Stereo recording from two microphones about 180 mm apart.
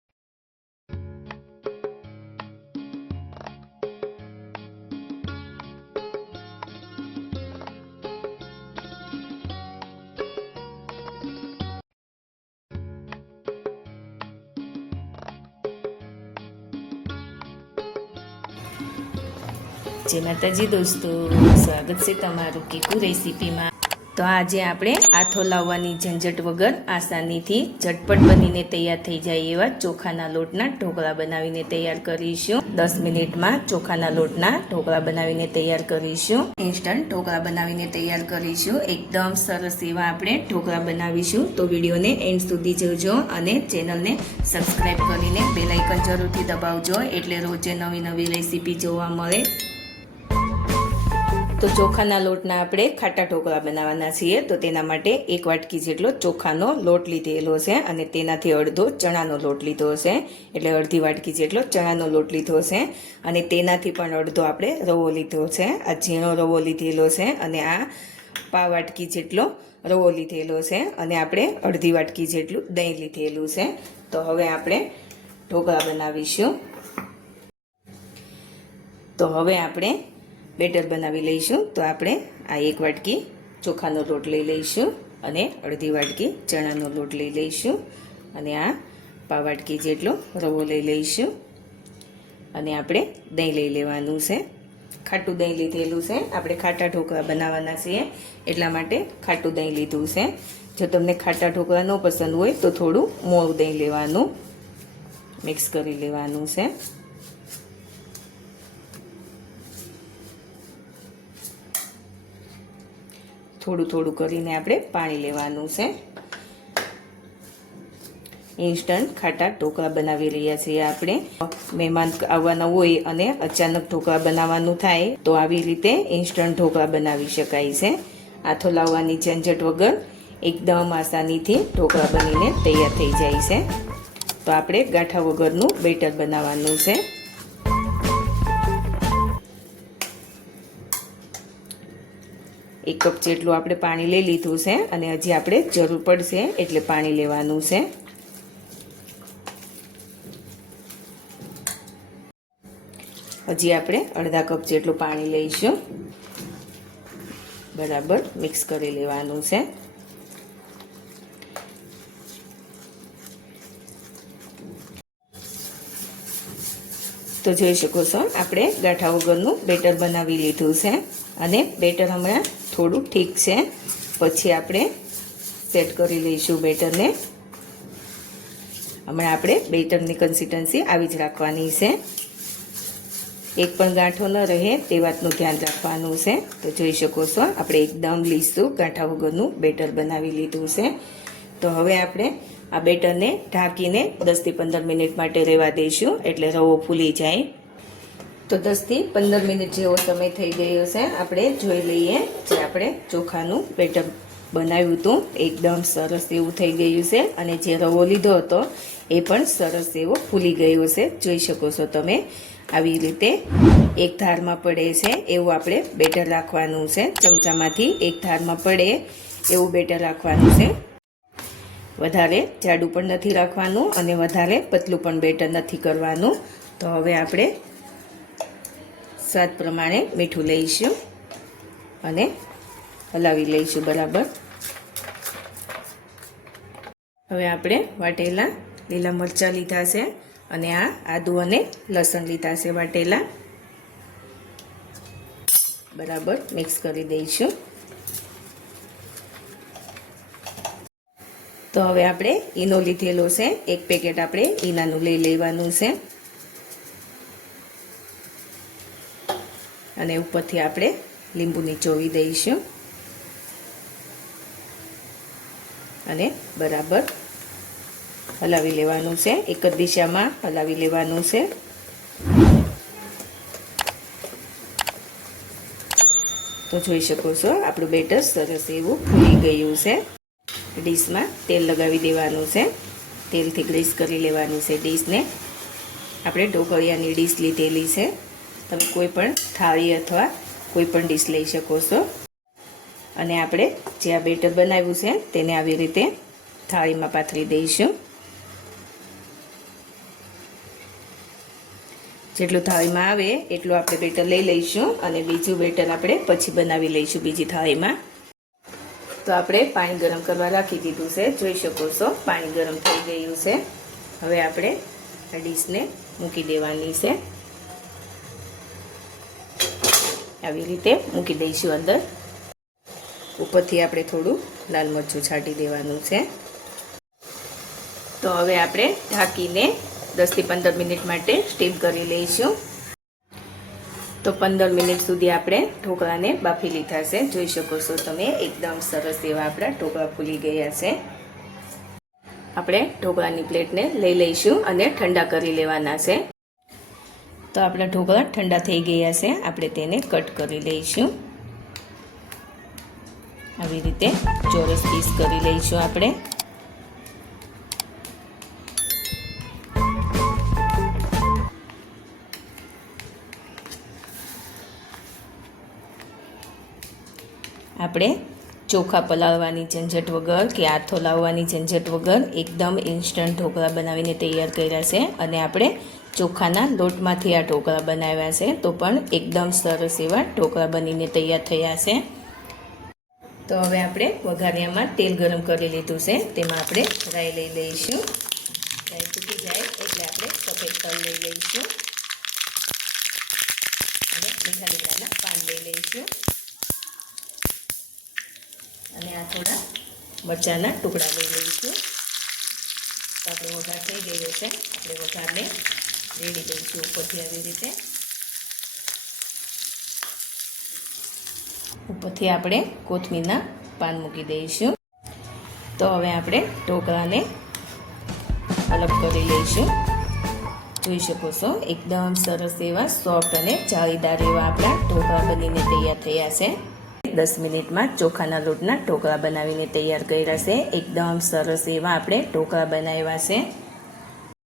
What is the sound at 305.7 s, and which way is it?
A woman's voice, 35° left (ahead or behind).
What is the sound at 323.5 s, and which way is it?
Speech, 55° left (ahead or behind).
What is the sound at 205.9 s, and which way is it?
Speech, 35° left (ahead or behind).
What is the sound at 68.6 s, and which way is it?
Speech, 45° left (ahead or behind).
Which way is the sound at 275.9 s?
Centre (ahead or behind).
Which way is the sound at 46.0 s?
10° right (ahead or behind).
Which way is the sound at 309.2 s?
15° left (ahead or behind).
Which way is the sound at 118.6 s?
30° left (ahead or behind).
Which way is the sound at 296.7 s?
40° left (ahead or behind).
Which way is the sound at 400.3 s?
40° left (ahead or behind).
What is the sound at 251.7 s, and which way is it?
Speech, 45° left (ahead or behind).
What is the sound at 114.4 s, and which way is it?
Speech, 35° left (ahead or behind).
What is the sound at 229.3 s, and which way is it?
A woman's voice, 50° left (ahead or behind).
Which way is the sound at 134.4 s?
35° left (ahead or behind).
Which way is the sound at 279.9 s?
45° left (ahead or behind).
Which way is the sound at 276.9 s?
40° left (ahead or behind).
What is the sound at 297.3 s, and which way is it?
Speech, 45° left (ahead or behind).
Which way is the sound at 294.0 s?
35° left (ahead or behind).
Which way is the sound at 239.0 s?
65° left (ahead or behind).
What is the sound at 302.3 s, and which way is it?
Speech, 50° left (ahead or behind).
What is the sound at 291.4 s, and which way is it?
Cutlery, 45° left (ahead or behind).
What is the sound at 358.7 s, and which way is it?
Music, centre (ahead or behind).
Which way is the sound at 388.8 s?
Centre (ahead or behind).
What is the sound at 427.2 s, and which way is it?
A woman's voice, 15° left (ahead or behind).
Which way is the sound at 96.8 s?
50° left (ahead or behind).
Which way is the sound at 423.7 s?
25° left (ahead or behind).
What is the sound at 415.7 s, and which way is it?
A woman's voice, 35° left (ahead or behind).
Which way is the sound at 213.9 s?
45° left (ahead or behind).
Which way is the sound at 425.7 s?
30° left (ahead or behind).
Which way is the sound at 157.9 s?
35° left (ahead or behind).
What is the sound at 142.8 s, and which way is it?
Speech, 35° left (ahead or behind).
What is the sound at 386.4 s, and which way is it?
Speech, centre (ahead or behind).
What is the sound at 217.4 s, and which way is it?
Speech, 40° left (ahead or behind).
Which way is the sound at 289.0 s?
45° left (ahead or behind).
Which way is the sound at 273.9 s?
Centre (ahead or behind).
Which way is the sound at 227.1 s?
70° left (ahead or behind).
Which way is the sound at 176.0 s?
35° left (ahead or behind).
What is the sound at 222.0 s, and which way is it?
Speech, 40° left (ahead or behind).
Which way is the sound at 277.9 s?
40° left (ahead or behind).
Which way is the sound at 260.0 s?
55° left (ahead or behind).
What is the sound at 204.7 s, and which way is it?
A woman's voice, 35° left (ahead or behind).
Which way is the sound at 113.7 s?
35° left (ahead or behind).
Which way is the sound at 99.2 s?
30° left (ahead or behind).